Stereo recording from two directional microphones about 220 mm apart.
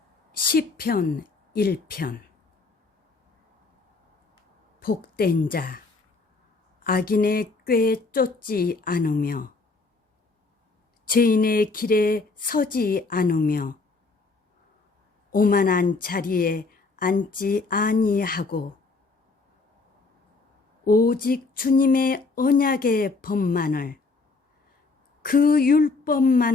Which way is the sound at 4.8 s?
45° left (ahead or behind).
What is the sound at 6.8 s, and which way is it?
Speech, 40° left (ahead or behind).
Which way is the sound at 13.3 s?
40° left (ahead or behind).